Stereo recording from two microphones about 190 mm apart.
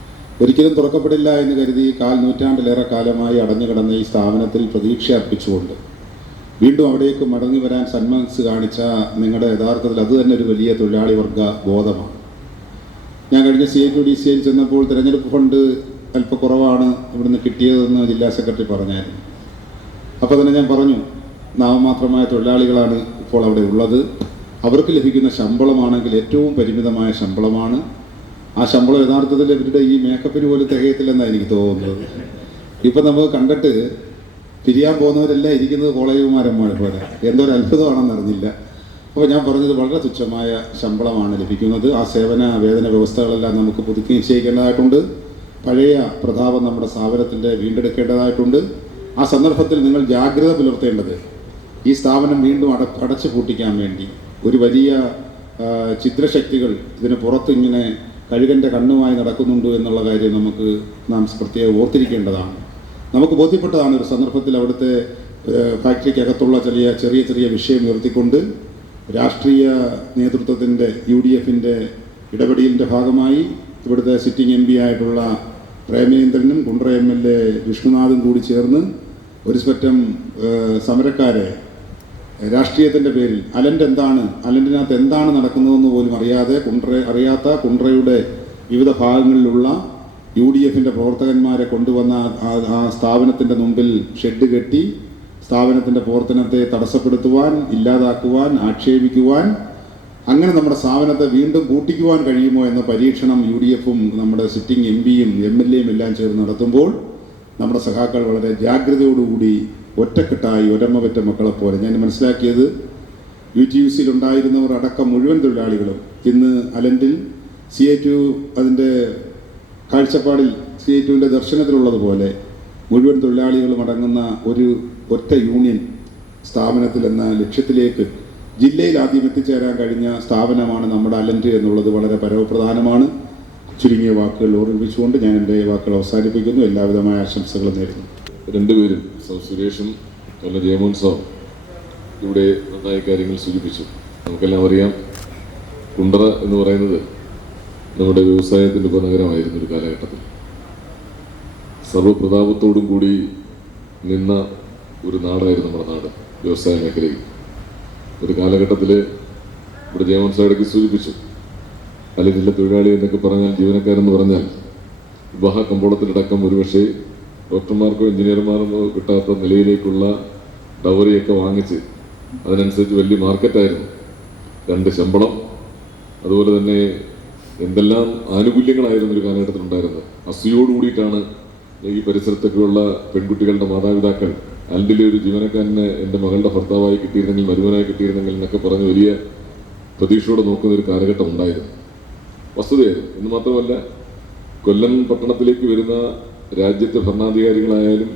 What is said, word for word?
ഒരിക്കലും തുറക്കപ്പെടില്ല എന്ന് കരുതി കാൽ നൂറ്റാണ്ടിലേറെ കാലമായി അടഞ്ഞു കിടന്ന ഈ സ്ഥാപനത്തിൽ പ്രതീക്ഷ അർപ്പിച്ചുകൊണ്ട് വീണ്ടും അവിടേക്ക് മടങ്ങി വരാൻ സന്മനസ് കാണിച്ച നിങ്ങളുടെ യഥാർത്ഥത്തിൽ അത് തന്നെ ഒരു വലിയ തൊഴിലാളി വർഗ ബോധമാണ്. ഞാൻ കഴിഞ്ഞ C I to D C ഐയിൽ ചെന്നപ്പോൾ തിരഞ്ഞെടുപ്പ് ഫണ്ട് അല്പം കുറവാണ് ഇവിടുന്ന് കിട്ടിയതെന്ന് ജില്ലാ സെക്രട്ടറി പറഞ്ഞായിരുന്നു. അപ്പോൾ തന്നെ ഞാൻ പറഞ്ഞു, നാമമാത്രമായ തൊഴിലാളികളാണ് ഇപ്പോൾ അവിടെ ഉള്ളത്. അവർക്ക് ലഭിക്കുന്ന ശമ്പളമാണെങ്കിൽ ഏറ്റവും പരിമിതമായ ശമ്പളമാണ്. ആ ശമ്പളം യഥാർത്ഥത്തിൽ ഇവരുടെ ഈ മേക്കപ്പിന് പോലും തികയത്തില്ലെന്നാണ് എനിക്ക് തോന്നുന്നത്. ഇപ്പം നമുക്ക് കണ്ടിട്ട് പിരിയാൻ പോകുന്നവരെല്ലാം ഇരിക്കുന്നത് കോളേജുമാരന്മാരെ പോലെ, എന്തോ ഒരു അത്ഭുതമാണെന്ന് അറിഞ്ഞില്ല. അപ്പോൾ ഞാൻ പറഞ്ഞത് വളരെ തുച്ഛമായ ശമ്പളമാണ് ലഭിക്കുന്നത്. ആ സേവന വേതന വ്യവസ്ഥകളെല്ലാം നമുക്ക് പുതുക്കി നിശ്ചയിക്കേണ്ടതായിട്ടുണ്ട്. പഴയ പ്രതാപം നമ്മുടെ സ്ഥാപനത്തിൻ്റെ വീണ്ടെടുക്കേണ്ടതായിട്ടുണ്ട്. ആ സന്ദർഭത്തിൽ നിങ്ങൾ ജാഗ്രത പുലർത്തേണ്ടത് ഈ സ്ഥാപനം വീണ്ടും അട അടച്ചു പൂട്ടിക്കാൻ വേണ്ടി ഒരു വലിയ ചിത്രശക്തികൾ ഇതിന് പുറത്തിങ്ങനെ കഴുകൻ്റെ കണ്ണുമായി നടക്കുന്നുണ്ട് എന്നുള്ള കാര്യം നമുക്ക് നാം പ്രത്യേകം ഓർത്തിരിക്കേണ്ടതാണ്. നമുക്ക് ബോധ്യപ്പെട്ടതാണ് ഒരു സന്ദർഭത്തിൽ അവിടുത്തെ ഫാക്ടറിക്കകത്തുള്ള ചെറിയ ചെറിയ ചെറിയ വിഷയം ഉയർത്തിക്കൊണ്ട് രാഷ്ട്രീയ നേതൃത്വത്തിൻ്റെ യു ഡി എഫിൻ്റെ ഇടപെടലിൻ്റെ ഭാഗമായി ഇവിടുത്തെ സിറ്റിംഗ് എം പി ആയിട്ടുള്ള പ്രേമേന്ദ്രനും കുണ്ട്ര എം എൽ എ വിഷ്ണുനാഥും കൂടി ചേർന്ന് ഒരു സ്വറ്റം സമരക്കാരെ രാഷ്ട്രീയത്തിൻ്റെ പേരിൽ അലൻ്റെ എന്താണ് അലൻ്റിനകത്ത് എന്താണ് നടക്കുന്നതെന്ന് പോലും അറിയാതെ കുണ്ട്ര അറിയാത്ത കുണ്ട്രയുടെ വിവിധ ഭാഗങ്ങളിലുള്ള യു ഡി എഫിൻ്റെ പ്രവർത്തകന്മാരെ കൊണ്ടുവന്ന ആ സ്ഥാപനത്തിൻ്റെ മുമ്പിൽ ഷെഡ് കെട്ടി സ്ഥാപനത്തിൻ്റെ പ്രവർത്തനത്തെ തടസ്സപ്പെടുത്തുവാൻ, ഇല്ലാതാക്കുവാൻ, ആക്ഷേപിക്കുവാൻ, അങ്ങനെ നമ്മുടെ സ്ഥാപനത്തെ വീണ്ടും പൂട്ടിക്കുവാൻ കഴിയുമോ എന്ന പരീക്ഷണം യു ഡി എഫും നമ്മുടെ സിറ്റിംഗ് എം പിയും എം എൽ എയും എല്ലാം ചേർന്ന് നടത്തുമ്പോൾ നമ്മുടെ സഖാക്കൾ വളരെ ജാഗ്രതയോടുകൂടി ഒറ്റക്കെട്ടായി ഒരമ്മ പെറ്റ മക്കളെപ്പോലെ, ഞാൻ മനസ്സിലാക്കിയത് യു ടി യു സിയിലുണ്ടായിരുന്നവർ അടക്കം മുഴുവൻ തൊഴിലാളികളും ഇന്ന് അലൻഡിൽ സി ഐ ടു അതിൻ്റെ കാഴ്ചപ്പാടിൽ സി ഐ ടുവിൻ്റെ ദർശനത്തിലുള്ളതുപോലെ മുഴുവൻ തൊഴിലാളികളും അടങ്ങുന്ന ഒരു ഒറ്റ യൂണിയൻ സ്ഥാപനത്തിൽ എന്ന ലക്ഷ്യത്തിലേക്ക് ജില്ലയിൽ ആദ്യം എത്തിച്ചേരാൻ കഴിഞ്ഞ സ്ഥാപനമാണ് നമ്മുടെ അലൻഡ് എന്നുള്ളത് വളരെ പരമപ്രധാനമാണ്. ചുരുങ്ങിയ വാക്കുകൾ ഓർമ്മിപ്പിച്ചുകൊണ്ട് ഞാൻ എൻ്റെ വാക്കുകൾ അവസാനിപ്പിക്കുന്നു. എല്ലാവിധമായ ആശംസകളും നേരുന്നു. രണ്ടുപേരും സുരേഷും അല്ല ജയമോഹൻ സാറും ഇവിടെ നന്നായ കാര്യങ്ങൾ സൂചിപ്പിച്ചു. നമുക്കെല്ലാം അറിയാം, കുണ്ട്ര എന്ന് പറയുന്നത് നമ്മുടെ വ്യവസായത്തിൻ്റെ ഉപനഗരമായിരുന്നു ഒരു കാലഘട്ടത്തിൽ. സർവപ്രതാപത്തോടും കൂടി നിന്ന ഒരു നാടായിരുന്നു നമ്മുടെ നാട് വ്യവസായ മേഖലയിൽ. ഒരു കാലഘട്ടത്തിൽ ഇവിടെ ജയമോഹൻ സാർ ഇടയ്ക്ക് സൂചിപ്പിച്ചു, അലൻഡിലെ തൊഴിലാളി എന്നൊക്കെ പറഞ്ഞാൽ, ജീവനക്കാരെന്ന് പറഞ്ഞാൽ വിവാഹ കമ്പോളത്തിലടക്കം ഒരുപക്ഷെ ഡോക്ടർമാർക്കോ എഞ്ചിനീയർമാർക്കോ കിട്ടാത്ത നിലയിലേക്കുള്ള ഡവറിയൊക്കെ വാങ്ങിച്ച് അതിനനുസരിച്ച് വലിയ മാർക്കറ്റായിരുന്നു. രണ്ട് ശമ്പളം, അതുപോലെ തന്നെ എന്തെല്ലാം ആനുകൂല്യങ്ങളായിരുന്നു ഒരു കാലഘട്ടത്തിൽ ഉണ്ടായിരുന്നത്. അസൂയോടുകൂടിയിട്ടാണ് ഈ പരിസരത്തൊക്കെയുള്ള പെൺകുട്ടികളുടെ മാതാപിതാക്കൾ അലൻഡിലെ ഒരു ജീവനക്കാരനെ എൻ്റെ മകളുടെ ഭർത്താവായി കിട്ടിയിരുന്നെങ്കിൽ, മരുമനായി കിട്ടിയിരുന്നെങ്കിൽ എന്നൊക്കെ പറഞ്ഞ് വലിയ പ്രതീക്ഷയോടെ നോക്കുന്ന ഒരു കാലഘട്ടം ഉണ്ടായിരുന്നു. വസ്തുതയായിരുന്നു. എന്ന് മാത്രമല്ല, കൊല്ലം പട്ടണത്തിലേക്ക് വരുന്ന രാജ്യത്തെ ഭരണാധികാരികളായാലും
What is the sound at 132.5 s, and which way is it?
Speech, 40° right (ahead or behind).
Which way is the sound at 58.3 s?
40° right (ahead or behind).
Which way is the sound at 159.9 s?
45° right (ahead or behind).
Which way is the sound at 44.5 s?
40° right (ahead or behind).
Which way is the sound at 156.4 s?
45° right (ahead or behind).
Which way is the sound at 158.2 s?
40° right (ahead or behind).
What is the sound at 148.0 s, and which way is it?
Speech, 40° right (ahead or behind).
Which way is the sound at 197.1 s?
45° right (ahead or behind).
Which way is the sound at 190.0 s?
45° right (ahead or behind).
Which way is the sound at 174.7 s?
40° right (ahead or behind).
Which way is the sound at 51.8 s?
40° right (ahead or behind).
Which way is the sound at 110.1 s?
40° right (ahead or behind).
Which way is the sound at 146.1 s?
40° right (ahead or behind).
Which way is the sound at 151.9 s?
40° right (ahead or behind).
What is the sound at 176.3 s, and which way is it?
A man's voice, 45° right (ahead or behind).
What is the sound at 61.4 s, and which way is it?
Speech, 45° right (ahead or behind).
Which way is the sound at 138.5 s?
40° right (ahead or behind).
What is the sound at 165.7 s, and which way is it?
A man's voice, 45° right (ahead or behind).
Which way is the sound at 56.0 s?
40° right (ahead or behind).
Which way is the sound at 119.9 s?
40° right (ahead or behind).